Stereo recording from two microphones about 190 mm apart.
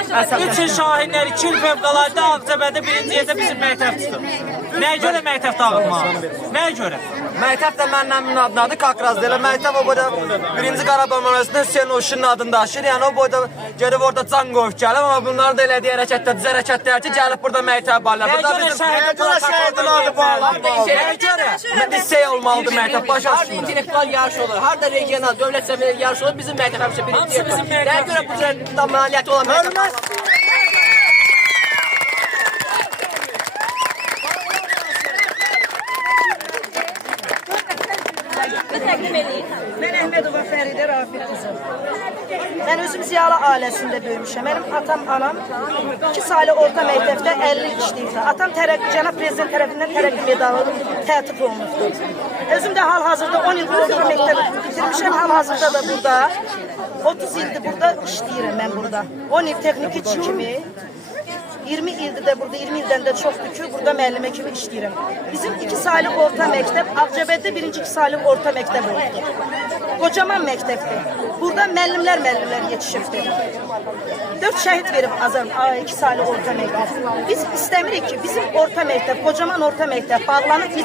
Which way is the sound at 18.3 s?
15° left (ahead or behind).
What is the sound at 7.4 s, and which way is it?
A man's voice, 10° right (ahead or behind).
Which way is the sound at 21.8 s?
Centre (ahead or behind).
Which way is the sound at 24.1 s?
20° right (ahead or behind).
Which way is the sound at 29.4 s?
15° left (ahead or behind).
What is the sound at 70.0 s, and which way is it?
Speech, centre (ahead or behind).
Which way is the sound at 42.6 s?
5° left (ahead or behind).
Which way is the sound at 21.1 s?
15° left (ahead or behind).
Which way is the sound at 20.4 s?
15° right (ahead or behind).